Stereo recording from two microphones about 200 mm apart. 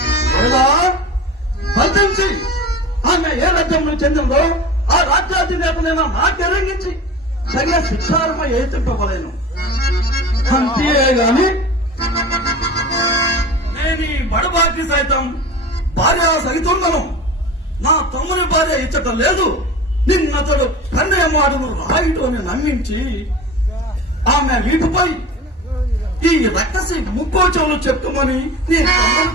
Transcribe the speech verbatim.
భద్రించి ఆమె ఏ రాజ్యంలో చెందిందో ఆ రాజ్యాధినేతనైనా నాకెరంగించి సరిగా శిక్షార్హ ఏతింపవలేను. అంతేగాని నేను ఈ బడబాకి సైతం భార్య సహితుండను. నా తమ్ముని భార్య ఇచ్చట లేదు. నిన్నతడు కన్నయ్య మాటను రాయుడు అని నమ్మించి ఆమె వీటిపై ఈ రక్కసి ముక్కోచవులు చెప్పుమని నీ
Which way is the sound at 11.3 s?
50° left (ahead or behind).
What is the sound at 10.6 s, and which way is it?
Speech, 25° left (ahead or behind).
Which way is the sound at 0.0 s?
55° left (ahead or behind).